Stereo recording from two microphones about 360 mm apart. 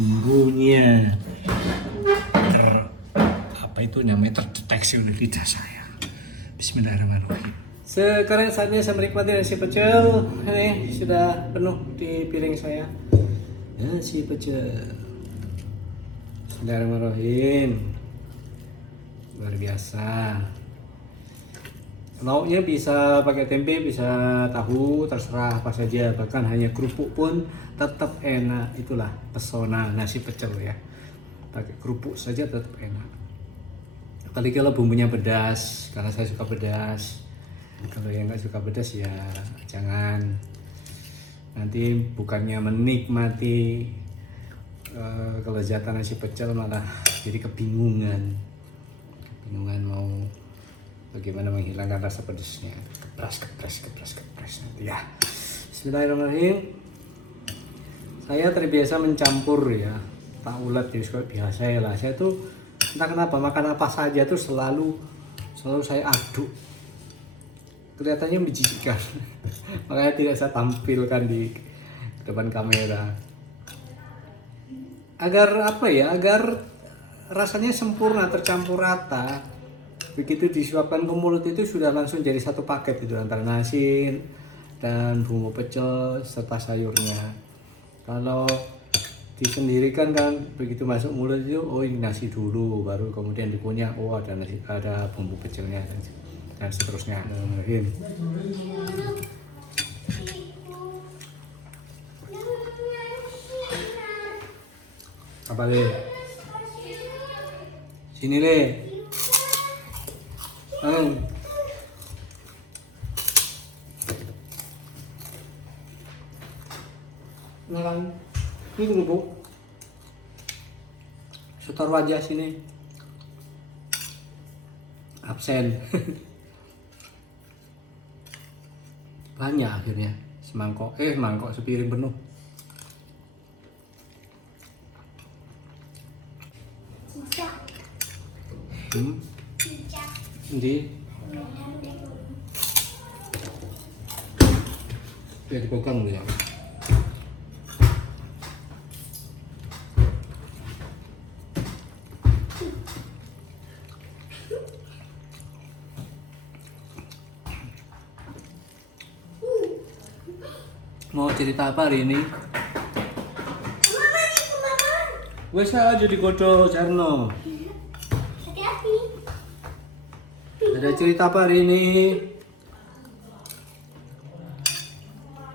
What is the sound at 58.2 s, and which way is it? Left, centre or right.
Speech, centre.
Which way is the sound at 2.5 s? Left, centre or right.
Right.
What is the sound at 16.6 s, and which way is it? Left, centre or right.
A man's voice, centre.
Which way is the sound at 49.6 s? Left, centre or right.
Centre.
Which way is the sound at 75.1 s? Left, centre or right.
Centre.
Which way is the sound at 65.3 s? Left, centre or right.
Centre.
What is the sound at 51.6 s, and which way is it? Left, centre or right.
Speech, centre.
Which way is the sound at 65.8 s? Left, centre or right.
Centre.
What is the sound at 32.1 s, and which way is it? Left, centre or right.
Speech, centre.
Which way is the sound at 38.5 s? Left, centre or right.
Centre.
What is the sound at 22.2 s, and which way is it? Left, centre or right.
Speech, centre.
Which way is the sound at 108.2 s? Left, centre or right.
Centre.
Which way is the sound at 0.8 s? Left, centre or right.
Centre.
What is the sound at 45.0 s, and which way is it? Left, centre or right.
Speech, centre.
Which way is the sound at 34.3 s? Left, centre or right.
Centre.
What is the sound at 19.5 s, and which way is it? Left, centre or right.
A man's voice, centre.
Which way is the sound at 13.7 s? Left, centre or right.
Centre.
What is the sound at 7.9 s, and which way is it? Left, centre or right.
A man's voice, centre.